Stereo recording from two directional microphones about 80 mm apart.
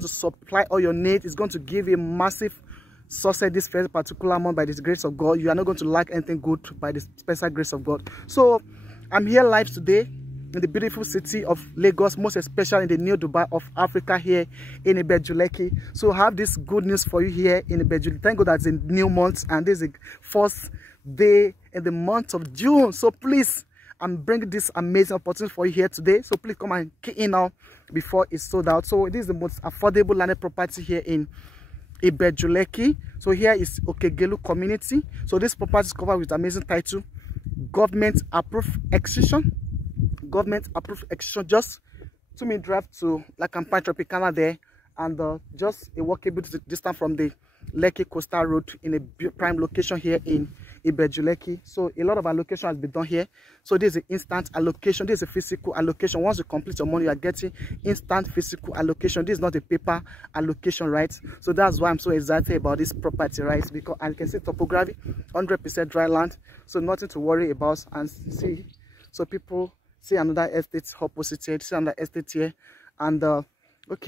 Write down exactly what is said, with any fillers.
to supply all your needs. It's going to give you massive success this very particular month by the grace of God. You are not going to lack anything good by the special grace of God. So I'm here live today in the beautiful city of Lagos, most especially in the New Dubai of Africa, here in Ibeju-Lekki. So I have this good news for you here in Ibeju. Thank God that's a new month and this is the first day in the month of June. So please, I'm bringing this amazing opportunity for you here today. So please come and key in now before it's sold out. So this is the most affordable landed property here in Ibeju-Lekki. So here is Okegelu community. So this property is covered with amazing title, government approved extension. Government approved extension. Just two minute drive to Lakampai Tropicana there, and uh, just a walkable distance from the Lekki Coastal Road in a prime location here in Ibeju-Lekki. So a lot of allocation has been done here. So this is an instant allocation. This is a physical allocation. Once you complete your money, you are getting instant physical allocation. This is not a paper allocation, right? So that's why I'm so excited about this property, right? Because I can see topography, one hundred percent dry land, so nothing to worry about. And see, so people see another estate opposite here, see another estate here, and uh, okay.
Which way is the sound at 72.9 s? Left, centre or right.
Left.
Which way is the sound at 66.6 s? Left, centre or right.
Left.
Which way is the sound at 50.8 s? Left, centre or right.
Left.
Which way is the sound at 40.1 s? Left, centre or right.
Left.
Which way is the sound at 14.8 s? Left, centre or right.
Left.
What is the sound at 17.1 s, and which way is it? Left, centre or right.
Speech, left.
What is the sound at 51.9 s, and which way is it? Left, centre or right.
Speech, left.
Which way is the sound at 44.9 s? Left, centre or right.
Left.